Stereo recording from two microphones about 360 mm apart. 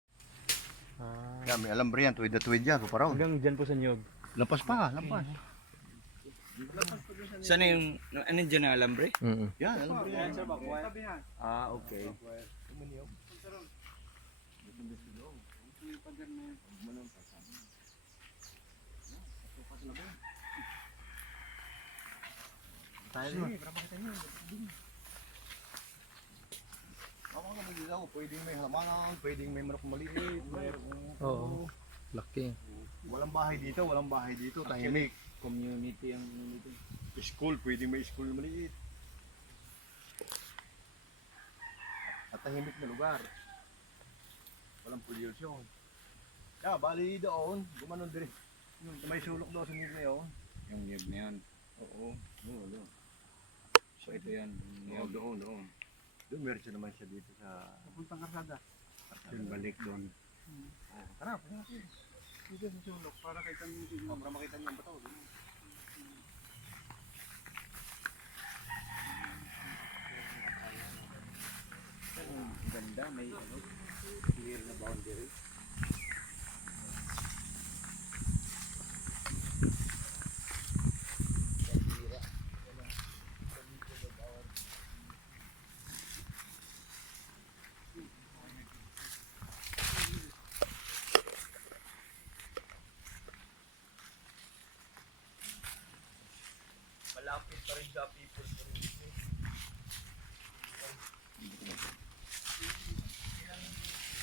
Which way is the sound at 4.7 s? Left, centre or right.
Centre.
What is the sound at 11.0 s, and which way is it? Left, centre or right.
Speech, centre.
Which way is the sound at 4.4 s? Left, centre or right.
Centre.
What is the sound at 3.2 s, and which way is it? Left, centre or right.
Speech, right.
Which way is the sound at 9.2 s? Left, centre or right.
Right.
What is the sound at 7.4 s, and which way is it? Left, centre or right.
Speech, right.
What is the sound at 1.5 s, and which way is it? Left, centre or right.
Speech, centre.